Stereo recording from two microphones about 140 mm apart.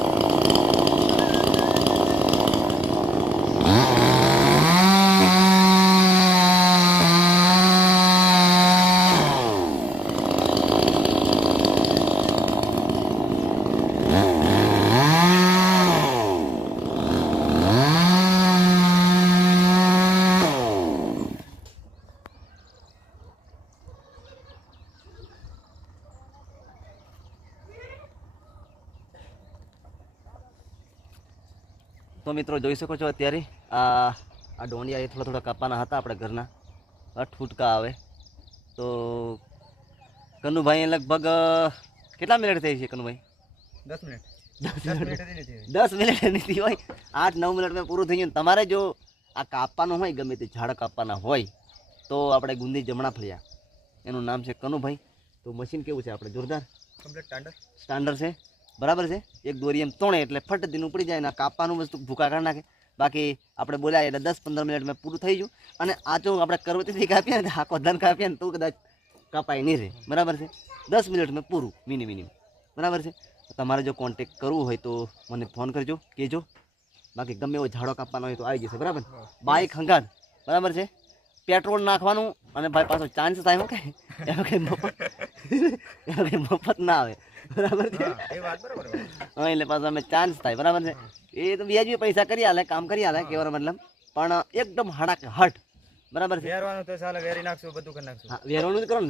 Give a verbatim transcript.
तो मित्रों જોઈ શકો છો અત્યારે આ આ ડોંડિયા એ થોડા થોડા કાપવાના હતા આપણે ઘરના બટ ફૂટકા આવે તો કનુભાઈ લગભગ કેટલા મિનિટ થઈ છે કનુભાઈ દસ મિનિટ દસ મિનિટ નથી હોય આઠ નવ મિનિટમાં પૂરું થઈ ગયું તમારે જો આ કાપવાનું હોય ગમે તે ઝાડ કાપવાના હોય તો આપણે ગુંદી જમણા ફળિયા એનું નામ છે કનુભાઈ તો મશીન કેવું છે આપણે જોરદાર કમ્પ્લીટ સ્ટાન્ડર્ડ સ્ટાન્ડર્ડ છે बराबर है एक दोरी एम तोड़े एट फट दिन उपड़ी जाए कापवानुं वस्तु भूका कर नाखे बाकी आपणे बोलाय एटले दस पंदर मिनिट में पूरुं थई गयुं अने आचो आपणे करवतीथी कापीए ने आखो धन कापीए ने तो कदाच कापाय नहीं रहे बराबर है दस मिनिट में पूरुं मिनी मिनिमम बराबर है तमारे जो कॉन्टेक्ट करवुं होय तो मने फोन करजो कहेजो बाकी गमे एवो झाड़ो कापवानो होय तो आई जशे बराबर बाइक हंगात बराबर है पेट्रोल नाखवानुं अने भाई पाछो चांस थाय के एनो के मफत एनो के मफत ना आवे बराबर है ए बात बराबर हां એટલે પાછા અમે ચાન્સ થાય બરાબર છે એ તો વ્યાજબી પૈસા કરી આલે કામ કરી આલે કેવાનો મતલબ પણ એકદમ હડાક હટ બરાબર છે વેરવાનું તો સાલે વેરી નાખશું બધું કરી નાખશું હા વેરવાનું જ કરો ને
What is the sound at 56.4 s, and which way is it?
Speech, 20° left (ahead or behind).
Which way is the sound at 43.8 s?
5° right (ahead or behind).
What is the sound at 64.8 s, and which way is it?
Speech, 25° left (ahead or behind).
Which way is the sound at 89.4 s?
10° left (ahead or behind).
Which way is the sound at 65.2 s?
5° left (ahead or behind).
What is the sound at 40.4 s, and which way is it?
A man's voice, 5° left (ahead or behind).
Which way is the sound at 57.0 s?
10° right (ahead or behind).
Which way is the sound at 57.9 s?
10° left (ahead or behind).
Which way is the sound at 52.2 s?
10° left (ahead or behind).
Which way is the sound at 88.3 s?
10° right (ahead or behind).